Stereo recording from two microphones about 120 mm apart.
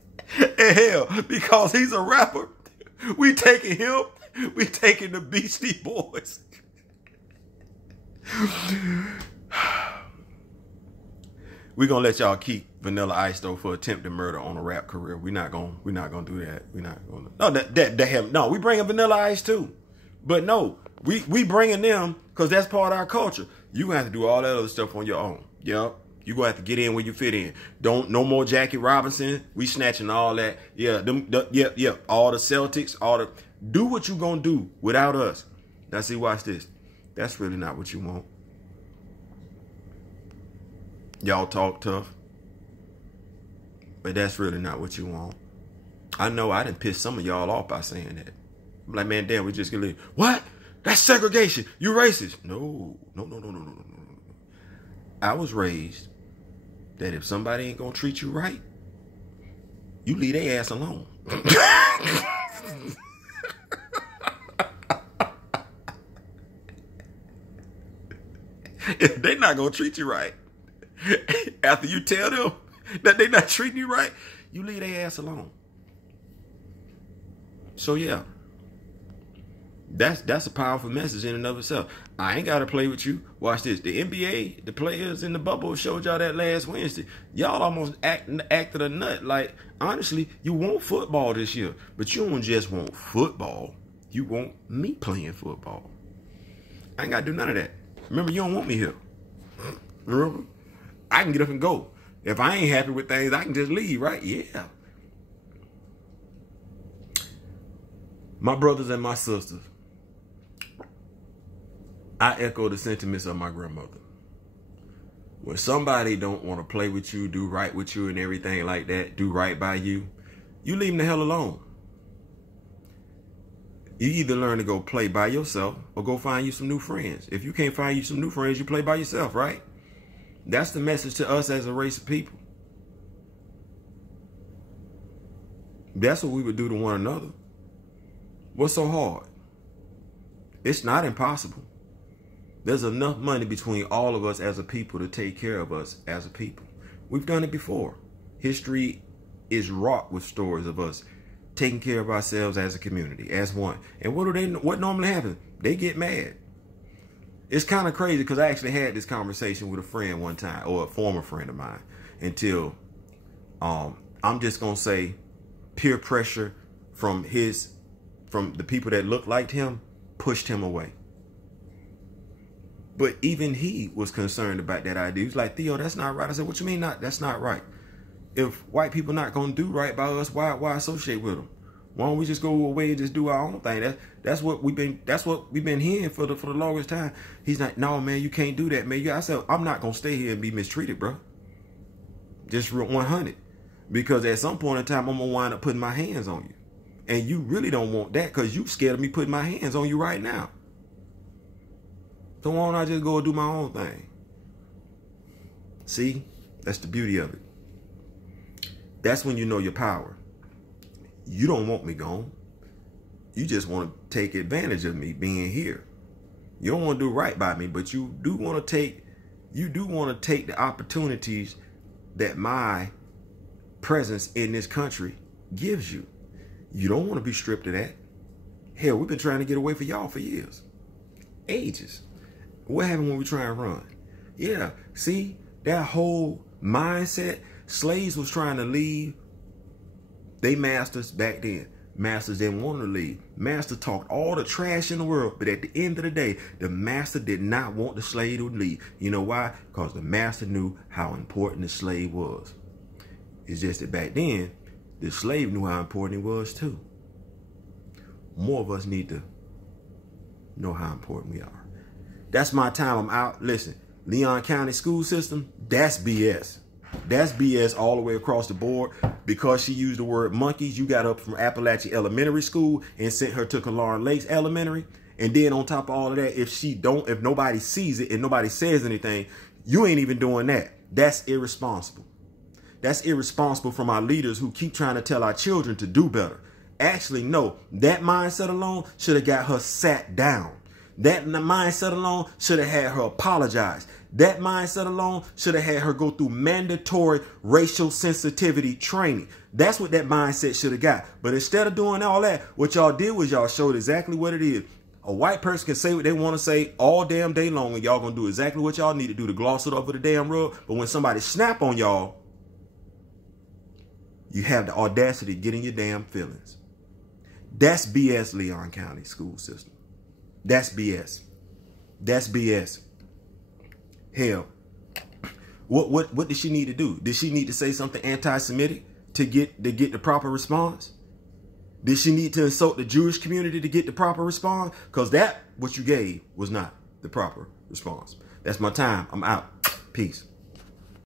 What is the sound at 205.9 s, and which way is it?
Speech, 25° right (ahead or behind).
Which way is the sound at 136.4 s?
20° right (ahead or behind).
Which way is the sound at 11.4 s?
10° right (ahead or behind).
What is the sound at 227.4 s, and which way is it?
Speech, 20° right (ahead or behind).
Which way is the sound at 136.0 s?
20° right (ahead or behind).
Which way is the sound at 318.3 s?
20° right (ahead or behind).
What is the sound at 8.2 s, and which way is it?
Gasp, centre (ahead or behind).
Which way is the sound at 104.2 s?
20° right (ahead or behind).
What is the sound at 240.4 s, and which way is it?
Speech, 20° right (ahead or behind).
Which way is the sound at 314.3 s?
25° right (ahead or behind).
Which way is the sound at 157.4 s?
20° right (ahead or behind).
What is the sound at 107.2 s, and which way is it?
Scissors, 15° right (ahead or behind).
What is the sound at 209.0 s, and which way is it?
Speech, 15° right (ahead or behind).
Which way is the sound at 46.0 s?
20° right (ahead or behind).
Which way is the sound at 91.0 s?
15° right (ahead or behind).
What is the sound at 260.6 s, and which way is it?
Speech, 20° right (ahead or behind).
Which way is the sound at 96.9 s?
15° right (ahead or behind).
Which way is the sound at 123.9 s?
15° right (ahead or behind).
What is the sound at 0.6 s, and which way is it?
A man's voice, 10° right (ahead or behind).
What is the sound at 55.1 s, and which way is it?
Speech, 15° right (ahead or behind).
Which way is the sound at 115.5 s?
20° right (ahead or behind).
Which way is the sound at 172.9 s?
15° right (ahead or behind).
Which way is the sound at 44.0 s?
20° right (ahead or behind).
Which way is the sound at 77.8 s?
15° right (ahead or behind).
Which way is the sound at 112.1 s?
15° right (ahead or behind).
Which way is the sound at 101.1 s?
5° right (ahead or behind).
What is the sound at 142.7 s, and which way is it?
Speech, 20° right (ahead or behind).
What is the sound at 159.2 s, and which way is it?
Speech, 20° right (ahead or behind).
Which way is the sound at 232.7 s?
10° right (ahead or behind).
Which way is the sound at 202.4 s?
20° right (ahead or behind).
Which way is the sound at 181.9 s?
20° right (ahead or behind).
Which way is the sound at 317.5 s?
25° right (ahead or behind).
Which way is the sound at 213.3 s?
20° right (ahead or behind).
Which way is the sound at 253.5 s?
15° right (ahead or behind).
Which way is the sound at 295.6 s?
25° right (ahead or behind).